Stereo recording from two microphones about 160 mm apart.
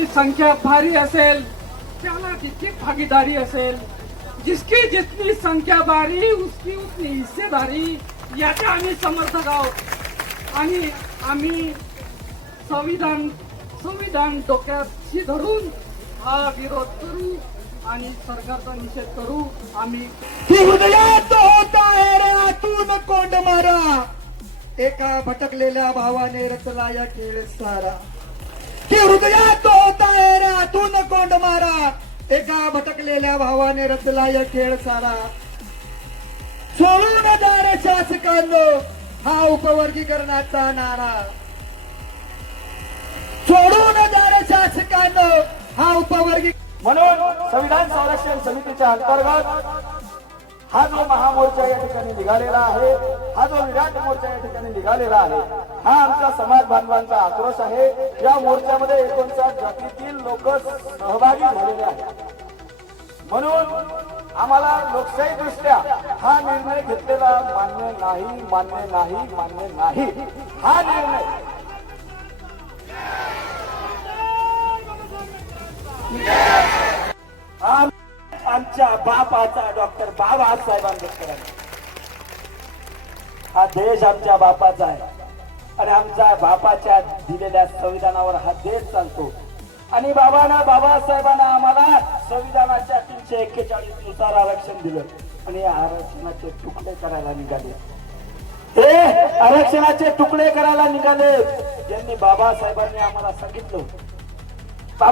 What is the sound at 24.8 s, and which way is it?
Speech, 40° right (ahead or behind).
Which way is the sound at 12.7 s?
25° right (ahead or behind).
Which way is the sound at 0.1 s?
25° right (ahead or behind).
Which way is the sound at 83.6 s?
40° right (ahead or behind).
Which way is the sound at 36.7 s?
45° right (ahead or behind).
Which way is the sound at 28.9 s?
40° right (ahead or behind).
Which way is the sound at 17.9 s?
25° right (ahead or behind).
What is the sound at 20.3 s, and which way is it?
Music, 40° right (ahead or behind).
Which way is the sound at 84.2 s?
40° right (ahead or behind).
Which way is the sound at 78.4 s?
45° right (ahead or behind).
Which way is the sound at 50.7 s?
35° right (ahead or behind).